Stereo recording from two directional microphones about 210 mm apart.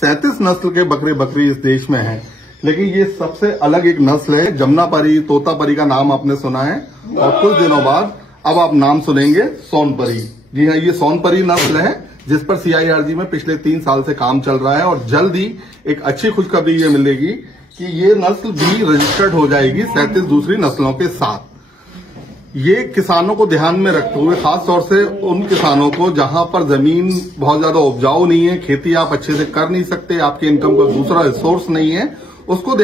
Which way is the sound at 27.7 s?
25° right (ahead or behind).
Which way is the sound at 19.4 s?
Centre (ahead or behind).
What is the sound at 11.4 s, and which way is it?
Speech, 30° right (ahead or behind).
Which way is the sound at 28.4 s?
Centre (ahead or behind).